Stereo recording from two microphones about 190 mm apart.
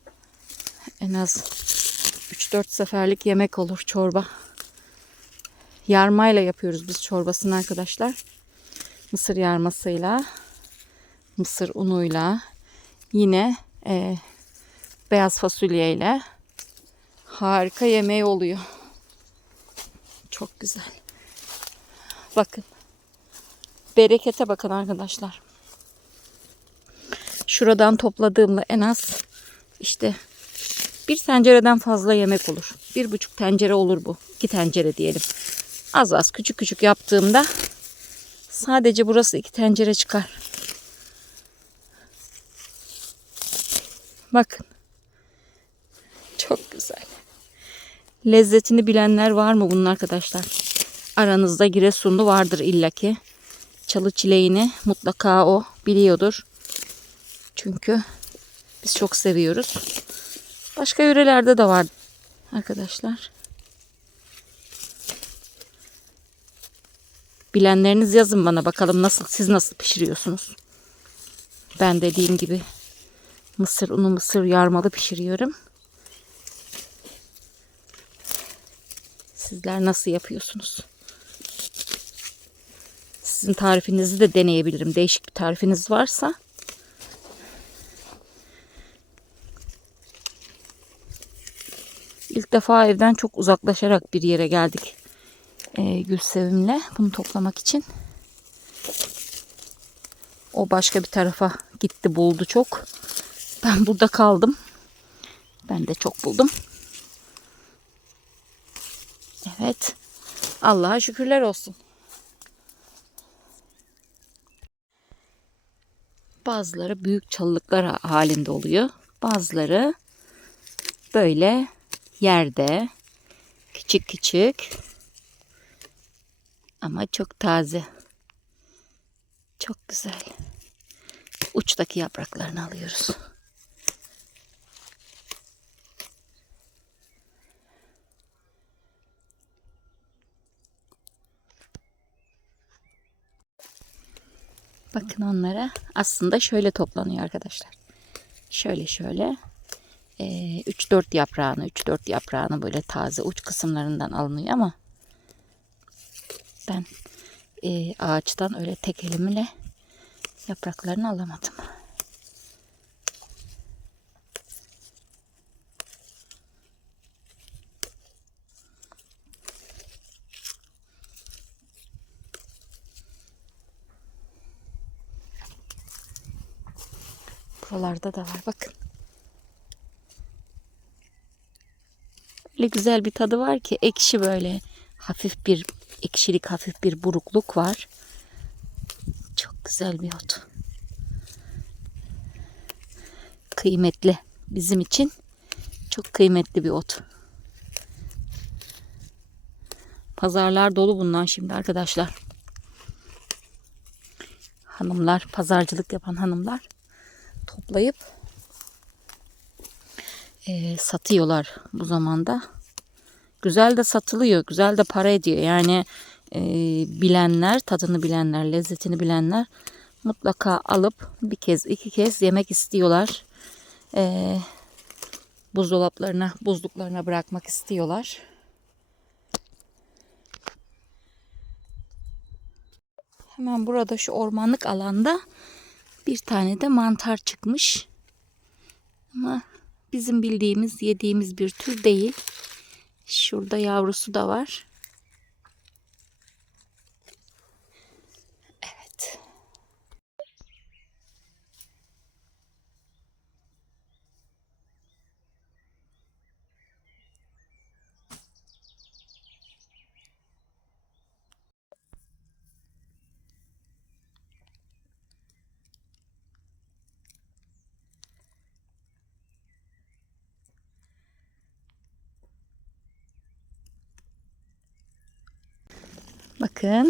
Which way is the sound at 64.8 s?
40° left (ahead or behind).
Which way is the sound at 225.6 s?
5° right (ahead or behind).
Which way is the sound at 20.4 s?
5° left (ahead or behind).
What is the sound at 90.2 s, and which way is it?
Biting, 35° right (ahead or behind).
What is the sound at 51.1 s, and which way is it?
Speech, 5° right (ahead or behind).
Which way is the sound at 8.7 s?
5° right (ahead or behind).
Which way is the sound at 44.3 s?
10° right (ahead or behind).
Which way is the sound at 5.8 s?
10° right (ahead or behind).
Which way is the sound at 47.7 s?
5° right (ahead or behind).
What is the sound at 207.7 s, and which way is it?
Dog, 20° left (ahead or behind).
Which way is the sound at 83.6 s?
5° left (ahead or behind).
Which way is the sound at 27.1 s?
5° right (ahead or behind).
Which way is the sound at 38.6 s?
Centre (ahead or behind).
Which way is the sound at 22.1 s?
Centre (ahead or behind).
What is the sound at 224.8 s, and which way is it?
Crumpling, 15° right (ahead or behind).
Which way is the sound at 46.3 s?
5° right (ahead or behind).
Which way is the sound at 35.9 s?
Centre (ahead or behind).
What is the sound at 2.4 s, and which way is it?
Speech, 10° right (ahead or behind).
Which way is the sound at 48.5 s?
5° right (ahead or behind).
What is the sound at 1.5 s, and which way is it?
Crumpling, 25° left (ahead or behind).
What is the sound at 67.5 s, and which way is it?
Speech, centre (ahead or behind).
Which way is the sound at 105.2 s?
Centre (ahead or behind).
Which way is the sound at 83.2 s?
15° left (ahead or behind).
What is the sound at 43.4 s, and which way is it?
Crumpling, 30° left (ahead or behind).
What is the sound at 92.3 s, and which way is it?
Speech, 5° left (ahead or behind).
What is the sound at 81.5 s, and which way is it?
Tearing, 25° left (ahead or behind).